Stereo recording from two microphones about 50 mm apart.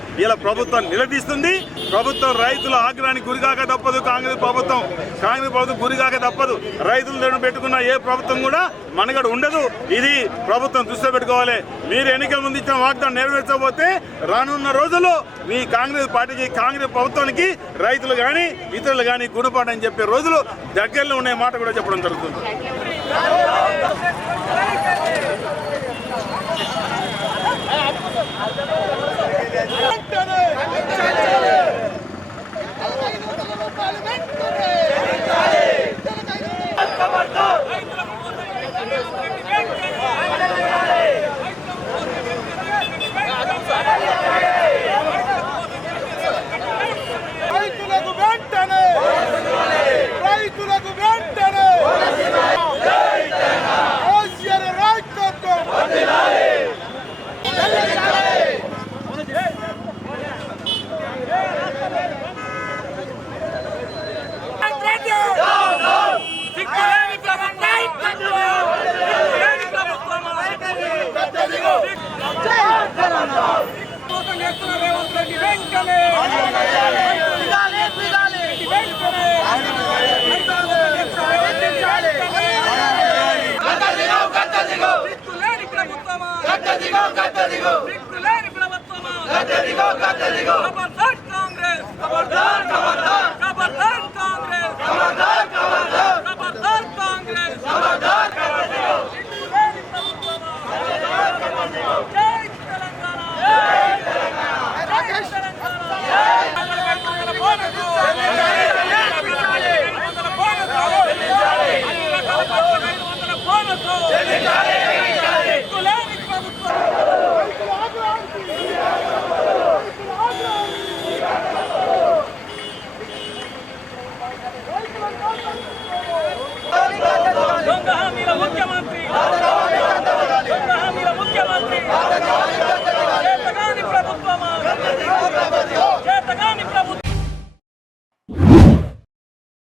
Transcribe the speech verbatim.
ఇలా ప్రభుత్వం నిలదీస్తుంది. ప్రభుత్వం రైతుల ఆగ్రహానికి గురికాక తప్పదు. కాంగ్రెస్ ప్రభుత్వం కాంగ్రెస్ ప్రభుత్వం గురికాక తప్పదు. రైతులను పెట్టుకున్న ఏ ప్రభుత్వం కూడా మనగడ ఉండదు. ఇది ప్రభుత్వం దృష్టిలో పెట్టుకోవాలి. మీరు ఎన్నికల ముందు ఇచ్చిన వాగ్దానం నెరవేర్చకపోతే రానున్న రోజుల్లో మీ కాంగ్రెస్ పార్టీకి కాంగ్రెస్ ప్రభుత్వానికి రైతులు కానీ ఇతరులు కానీ గుణపాఠం చెప్పే రోజులు దగ్గరలో ఉండే మాట కూడా చెప్పడం జరుగుతుంది.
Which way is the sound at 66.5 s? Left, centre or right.
Centre.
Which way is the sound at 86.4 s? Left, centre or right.
Centre.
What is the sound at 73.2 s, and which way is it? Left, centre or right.
Battle cry, centre.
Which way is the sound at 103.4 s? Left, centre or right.
Centre.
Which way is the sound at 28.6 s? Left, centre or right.
Centre.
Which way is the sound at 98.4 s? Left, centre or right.
Centre.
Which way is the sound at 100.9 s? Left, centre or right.
Centre.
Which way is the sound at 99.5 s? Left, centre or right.
Centre.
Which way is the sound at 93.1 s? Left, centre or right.
Centre.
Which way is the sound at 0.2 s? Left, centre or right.
Centre.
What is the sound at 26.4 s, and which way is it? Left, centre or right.
Vehicle, centre.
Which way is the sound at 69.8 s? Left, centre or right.
Centre.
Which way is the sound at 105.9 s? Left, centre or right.
Centre.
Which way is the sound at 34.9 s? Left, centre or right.
Centre.